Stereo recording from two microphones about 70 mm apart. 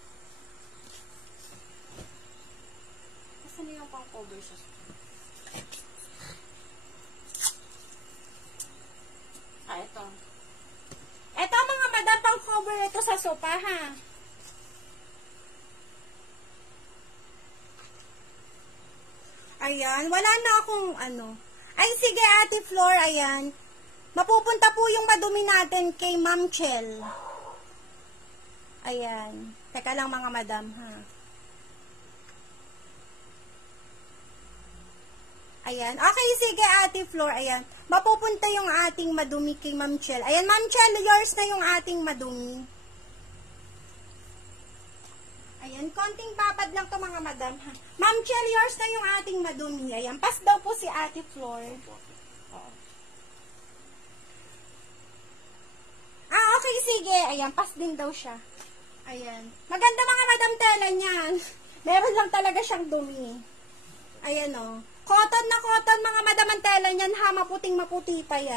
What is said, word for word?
Saan na yung pang-cover sa spoon? Ah, ito. Ito mga madam, pang-cover ito sa sopa, ha? Ayan, wala na akong ano. Ay, sige Ate Flor, ayan. Mapupunta po yung madumi natin kay Ma'am Chel. Ayan. Teka lang mga madam, ha. Ayan. Okay, sige Ate Flor, ayan. Mapupunta yung ating madumi kay Ma'am Chel. Ayan, Ma'am Chel, yours na yung ating madumi. Ayan, konting papad lang to mga madam, ha. Ma'am Chel, yours na yung ating madumi. Ayan, pass daw po si Ate Flor. Oo. Ah, okay, sige. Ayan, pass din daw siya. Ayan. Maganda mga madam tela niyan. Meron lang talaga siyang dumi. Ayan, o. Oh. Cotton na cotton mga madam ang tela niyan, ha. Maputing maputi pa yan.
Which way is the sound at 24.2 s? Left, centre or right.
Left.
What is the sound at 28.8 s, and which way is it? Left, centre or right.
A woman's voice, left.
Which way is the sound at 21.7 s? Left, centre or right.
Left.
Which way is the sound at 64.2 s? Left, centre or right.
Left.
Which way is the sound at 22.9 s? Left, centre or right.
Left.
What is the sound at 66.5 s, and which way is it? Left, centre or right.
A woman's voice, left.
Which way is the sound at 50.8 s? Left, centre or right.
Left.